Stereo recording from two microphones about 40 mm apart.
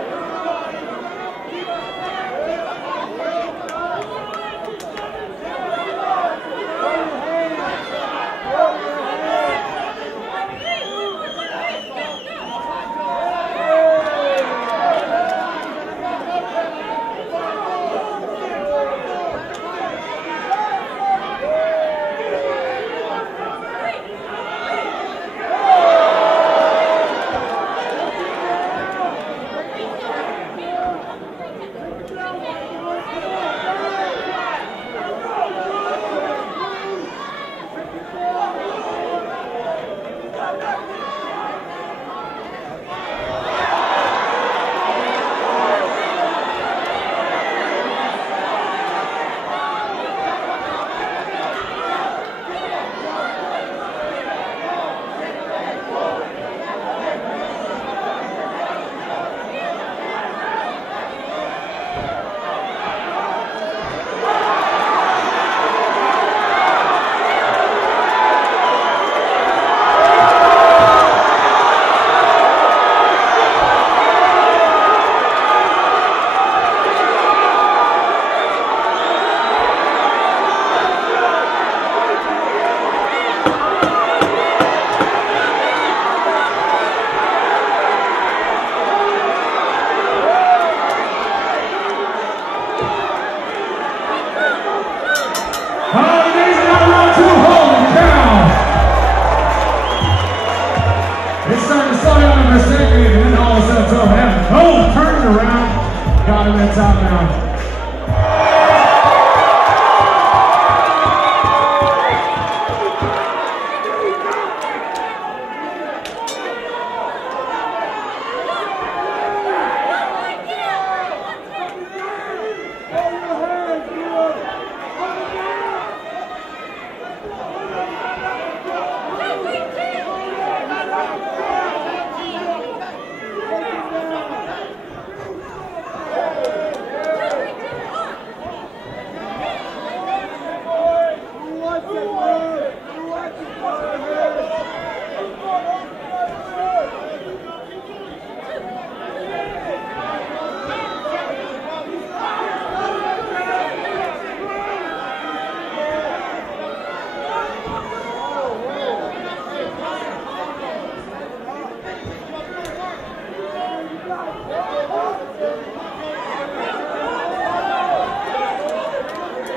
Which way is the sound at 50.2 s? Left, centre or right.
Left.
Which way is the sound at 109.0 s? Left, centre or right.
Centre.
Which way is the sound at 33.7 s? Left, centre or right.
Centre.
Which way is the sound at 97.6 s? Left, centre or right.
Centre.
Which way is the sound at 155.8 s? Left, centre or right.
Centre.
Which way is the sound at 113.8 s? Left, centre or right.
Centre.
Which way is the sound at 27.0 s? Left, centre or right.
Left.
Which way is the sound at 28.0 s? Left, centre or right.
Centre.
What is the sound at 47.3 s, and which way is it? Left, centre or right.
Chatter, centre.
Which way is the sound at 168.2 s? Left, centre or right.
Left.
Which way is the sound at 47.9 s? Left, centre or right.
Centre.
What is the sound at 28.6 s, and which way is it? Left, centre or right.
Run, centre.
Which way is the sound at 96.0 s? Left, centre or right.
Centre.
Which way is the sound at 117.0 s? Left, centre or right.
Centre.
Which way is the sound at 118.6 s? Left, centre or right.
Left.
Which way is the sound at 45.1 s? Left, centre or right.
Centre.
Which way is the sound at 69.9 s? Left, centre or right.
Centre.